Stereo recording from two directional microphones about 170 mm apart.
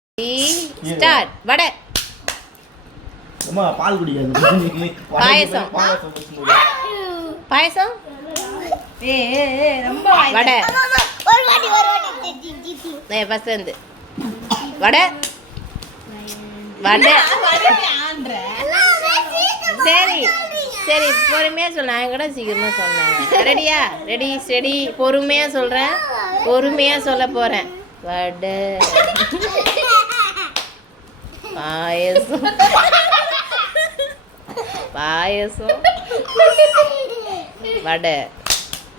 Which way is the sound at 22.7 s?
20° right (ahead or behind).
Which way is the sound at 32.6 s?
20° right (ahead or behind).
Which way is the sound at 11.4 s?
35° left (ahead or behind).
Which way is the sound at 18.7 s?
20° right (ahead or behind).